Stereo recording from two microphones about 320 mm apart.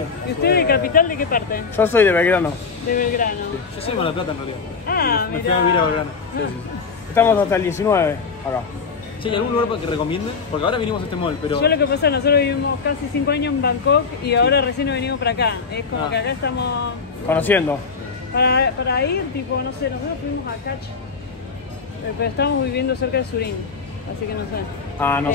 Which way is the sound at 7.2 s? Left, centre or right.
Centre.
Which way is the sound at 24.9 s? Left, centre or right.
Centre.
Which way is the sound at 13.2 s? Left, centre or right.
Left.